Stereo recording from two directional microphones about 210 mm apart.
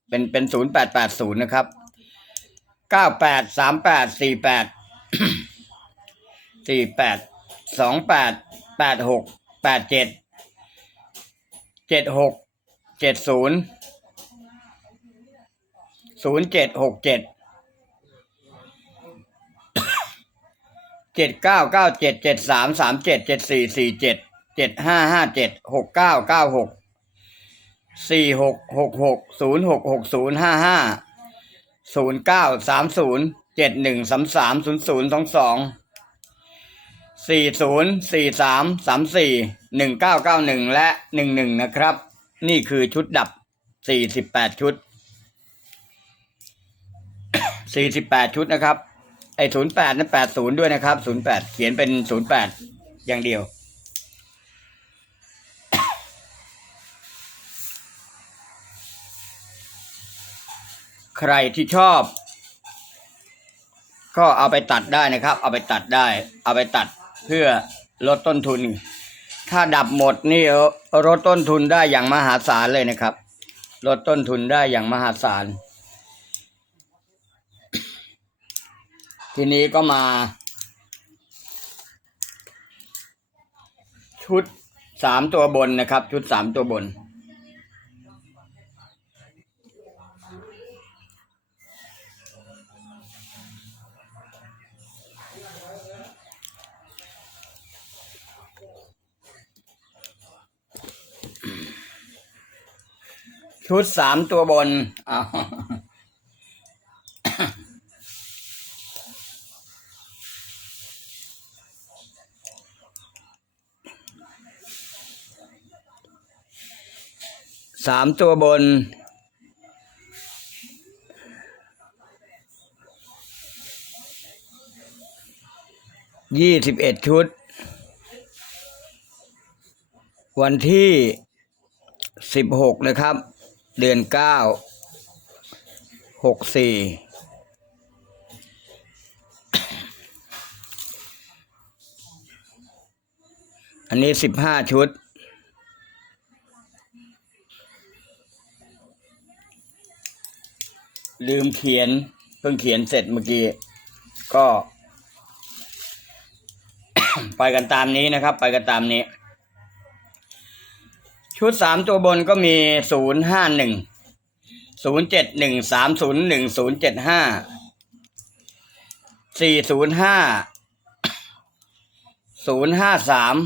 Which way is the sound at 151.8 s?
20° left (ahead or behind).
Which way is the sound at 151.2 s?
15° left (ahead or behind).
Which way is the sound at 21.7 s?
5° right (ahead or behind).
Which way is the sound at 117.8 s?
50° left (ahead or behind).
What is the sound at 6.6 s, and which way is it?
Speech, 5° right (ahead or behind).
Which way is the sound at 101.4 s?
10° left (ahead or behind).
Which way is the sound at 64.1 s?
5° left (ahead or behind).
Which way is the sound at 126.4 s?
50° left (ahead or behind).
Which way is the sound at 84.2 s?
10° left (ahead or behind).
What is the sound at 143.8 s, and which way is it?
Speech, 40° left (ahead or behind).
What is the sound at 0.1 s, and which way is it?
Speech, centre (ahead or behind).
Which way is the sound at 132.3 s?
50° left (ahead or behind).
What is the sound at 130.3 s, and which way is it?
Speech, 50° left (ahead or behind).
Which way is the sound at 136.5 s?
50° left (ahead or behind).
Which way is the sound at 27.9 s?
5° right (ahead or behind).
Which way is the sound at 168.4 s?
Centre (ahead or behind).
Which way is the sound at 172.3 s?
5° right (ahead or behind).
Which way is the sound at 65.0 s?
Centre (ahead or behind).